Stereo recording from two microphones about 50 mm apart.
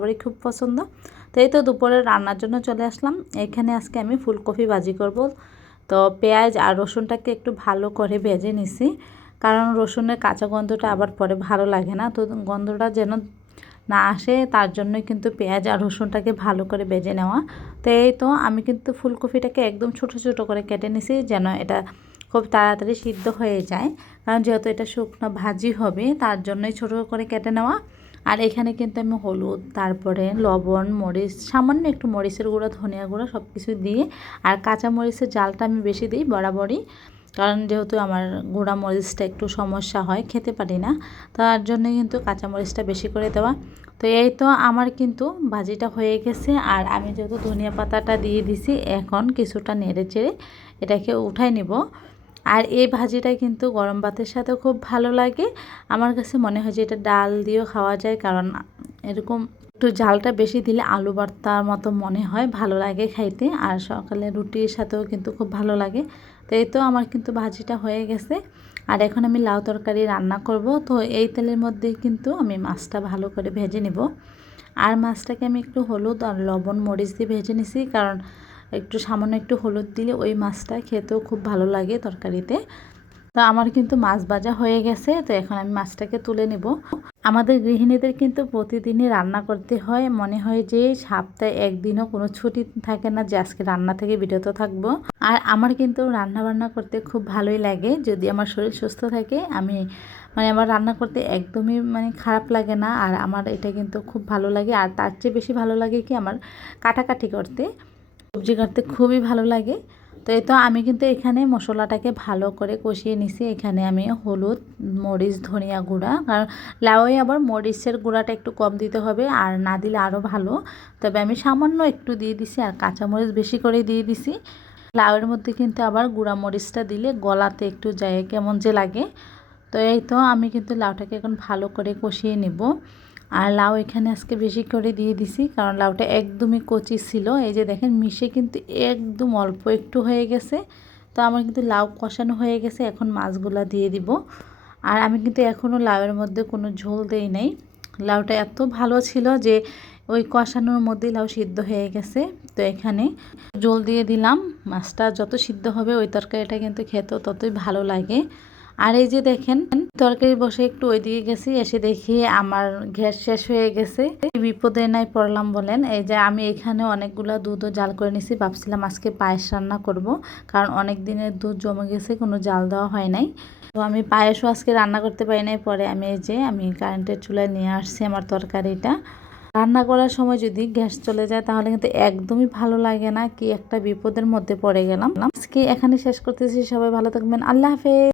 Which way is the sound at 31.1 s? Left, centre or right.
Centre.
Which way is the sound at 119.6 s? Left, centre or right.
Left.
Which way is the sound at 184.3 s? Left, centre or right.
Left.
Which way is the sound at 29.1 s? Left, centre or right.
Centre.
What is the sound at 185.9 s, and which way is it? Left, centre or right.
A woman's voice, left.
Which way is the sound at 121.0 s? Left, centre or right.
Left.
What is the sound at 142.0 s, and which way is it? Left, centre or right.
Speech, centre.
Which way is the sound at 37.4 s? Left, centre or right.
Centre.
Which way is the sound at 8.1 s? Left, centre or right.
Left.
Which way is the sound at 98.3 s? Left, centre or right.
Left.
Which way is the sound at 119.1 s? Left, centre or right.
Left.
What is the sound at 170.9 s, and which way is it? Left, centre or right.
A woman's voice, left.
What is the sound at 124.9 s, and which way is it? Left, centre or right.
A woman's voice, left.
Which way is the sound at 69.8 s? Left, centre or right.
Left.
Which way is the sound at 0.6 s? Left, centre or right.
Centre.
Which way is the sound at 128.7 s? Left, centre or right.
Left.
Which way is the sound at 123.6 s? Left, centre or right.
Left.